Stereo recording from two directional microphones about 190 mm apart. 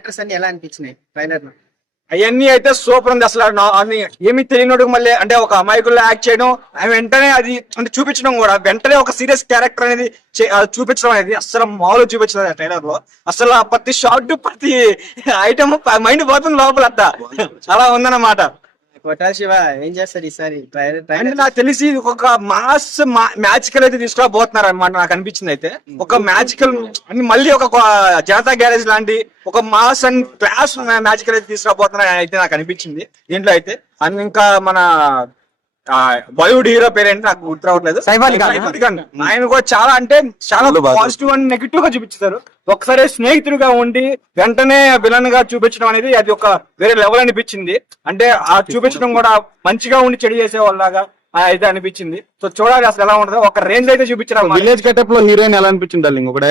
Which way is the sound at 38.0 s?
15° left (ahead or behind).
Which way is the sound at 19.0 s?
60° right (ahead or behind).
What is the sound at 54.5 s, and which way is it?
A man's voice, 20° right (ahead or behind).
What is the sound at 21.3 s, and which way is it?
A man's voice, centre (ahead or behind).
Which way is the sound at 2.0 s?
5° right (ahead or behind).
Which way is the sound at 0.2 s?
70° right (ahead or behind).